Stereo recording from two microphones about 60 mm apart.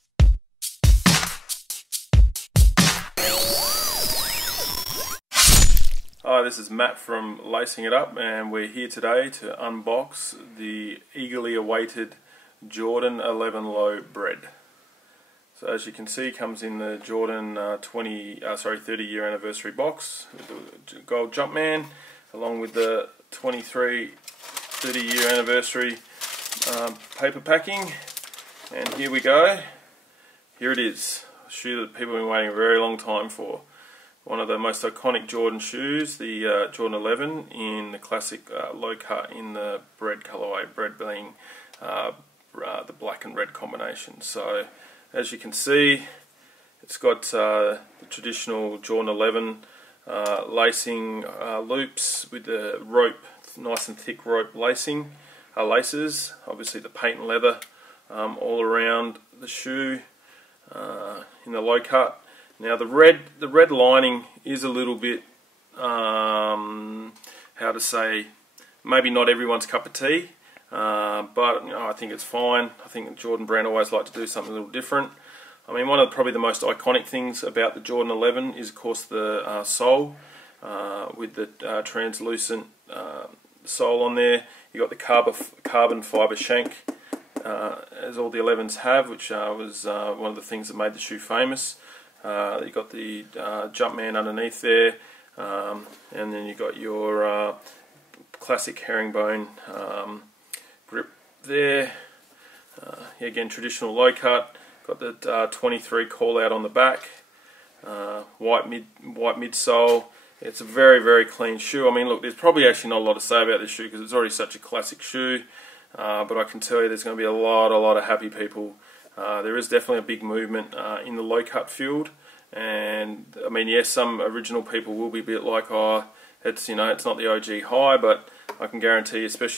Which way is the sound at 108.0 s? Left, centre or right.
Centre.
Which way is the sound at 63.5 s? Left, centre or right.
Right.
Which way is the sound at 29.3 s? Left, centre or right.
Right.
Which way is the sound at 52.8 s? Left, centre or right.
Centre.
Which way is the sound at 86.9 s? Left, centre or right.
Centre.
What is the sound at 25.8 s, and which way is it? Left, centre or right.
Crumpling, centre.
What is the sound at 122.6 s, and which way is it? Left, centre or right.
Speech, right.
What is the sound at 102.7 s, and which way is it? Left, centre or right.
Speech, centre.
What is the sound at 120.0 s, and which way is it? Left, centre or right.
Speech, centre.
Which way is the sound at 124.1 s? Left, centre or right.
Centre.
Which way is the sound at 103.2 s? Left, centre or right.
Right.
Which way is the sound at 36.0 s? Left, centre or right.
Right.